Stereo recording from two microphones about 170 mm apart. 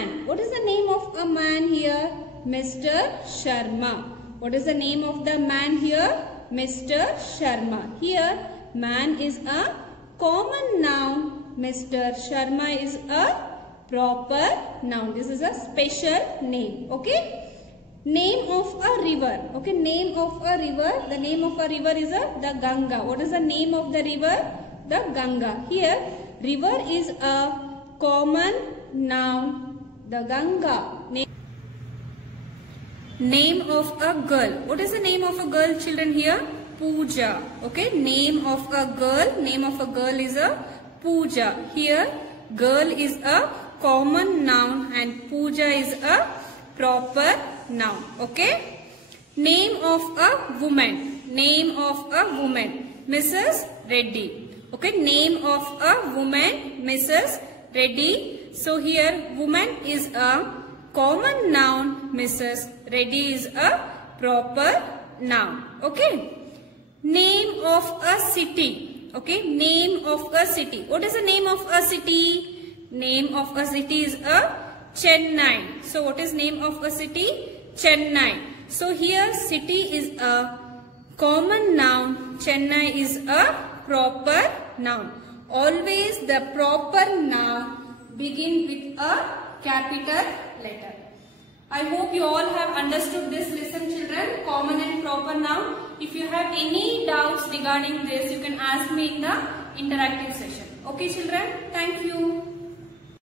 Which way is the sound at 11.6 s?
90° left.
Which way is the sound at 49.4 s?
80° right.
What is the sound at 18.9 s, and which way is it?
A woman's voice, 90° left.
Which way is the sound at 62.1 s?
90° right.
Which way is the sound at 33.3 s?
85° right.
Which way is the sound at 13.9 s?
90° left.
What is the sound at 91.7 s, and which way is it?
A woman's voice, 5° right (ahead or behind).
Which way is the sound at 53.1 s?
90° right.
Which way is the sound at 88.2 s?
25° right (ahead or behind).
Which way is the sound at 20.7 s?
90° left.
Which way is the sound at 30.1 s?
90° left.